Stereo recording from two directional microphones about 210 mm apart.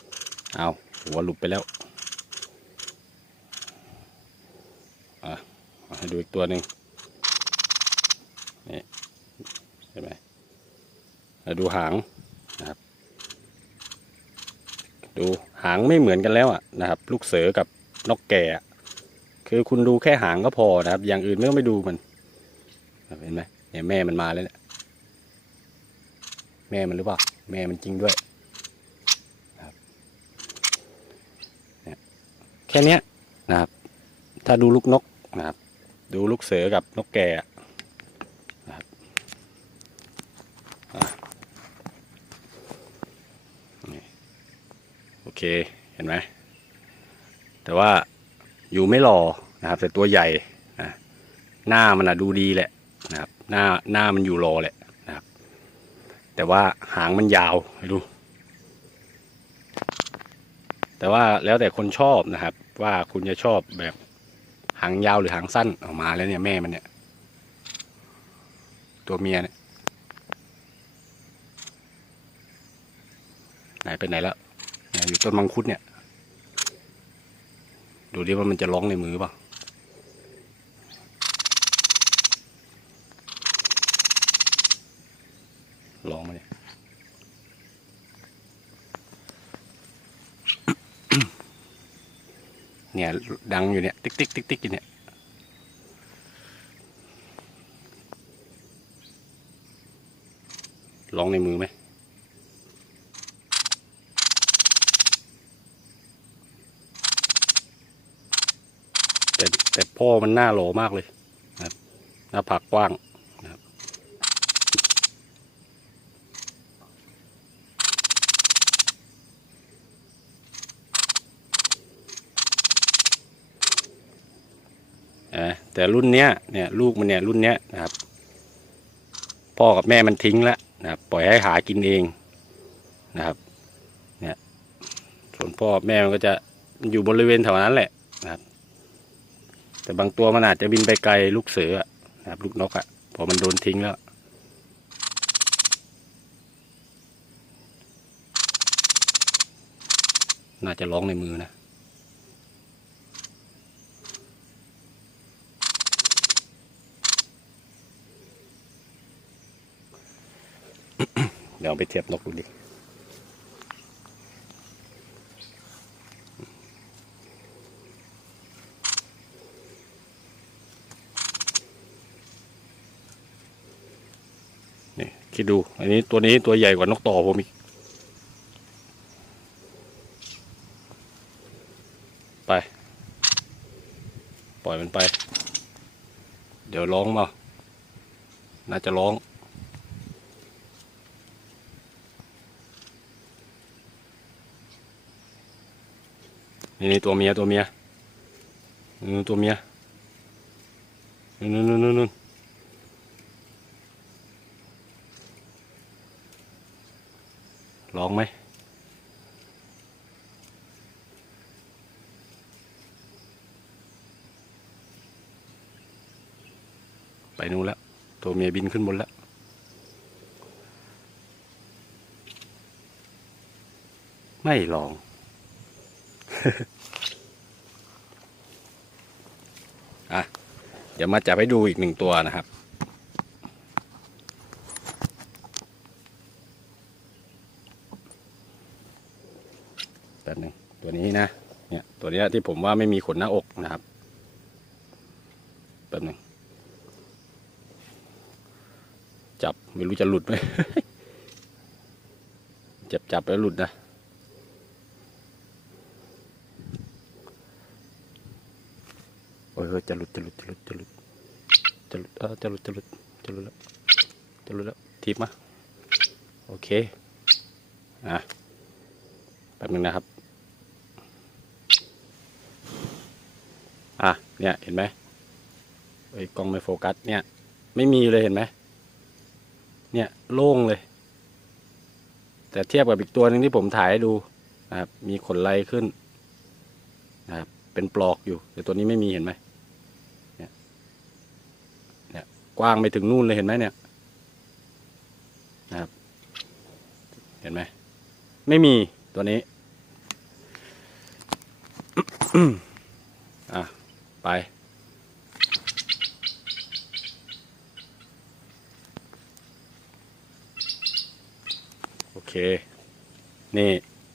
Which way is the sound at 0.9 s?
10° left (ahead or behind).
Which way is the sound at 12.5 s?
10° left (ahead or behind).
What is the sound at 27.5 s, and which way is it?
Speech, 5° left (ahead or behind).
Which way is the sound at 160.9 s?
Centre (ahead or behind).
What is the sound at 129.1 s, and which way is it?
Speech, 5° right (ahead or behind).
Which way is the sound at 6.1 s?
Centre (ahead or behind).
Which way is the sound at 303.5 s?
Centre (ahead or behind).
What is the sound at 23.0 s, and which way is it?
Speech, centre (ahead or behind).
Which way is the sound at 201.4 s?
Centre (ahead or behind).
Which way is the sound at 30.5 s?
15° right (ahead or behind).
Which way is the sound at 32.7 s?
30° left (ahead or behind).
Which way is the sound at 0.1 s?
10° left (ahead or behind).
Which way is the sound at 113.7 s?
30° right (ahead or behind).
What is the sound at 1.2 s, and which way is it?
Speech, 5° right (ahead or behind).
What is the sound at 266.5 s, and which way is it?
Speech, 5° left (ahead or behind).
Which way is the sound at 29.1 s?
15° right (ahead or behind).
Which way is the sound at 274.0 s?
5° right (ahead or behind).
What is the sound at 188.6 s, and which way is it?
Speech, centre (ahead or behind).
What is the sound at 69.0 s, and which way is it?
Speech, 5° right (ahead or behind).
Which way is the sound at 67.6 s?
5° right (ahead or behind).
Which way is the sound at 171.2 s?
10° right (ahead or behind).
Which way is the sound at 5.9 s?
10° left (ahead or behind).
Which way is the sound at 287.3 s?
Centre (ahead or behind).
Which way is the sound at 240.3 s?
40° left (ahead or behind).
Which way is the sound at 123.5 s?
5° right (ahead or behind).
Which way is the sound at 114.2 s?
5° right (ahead or behind).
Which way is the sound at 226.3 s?
15° right (ahead or behind).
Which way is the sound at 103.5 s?
5° right (ahead or behind).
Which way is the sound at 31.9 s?
Centre (ahead or behind).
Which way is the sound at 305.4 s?
5° right (ahead or behind).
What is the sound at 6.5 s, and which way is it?
Keys jangling, 10° left (ahead or behind).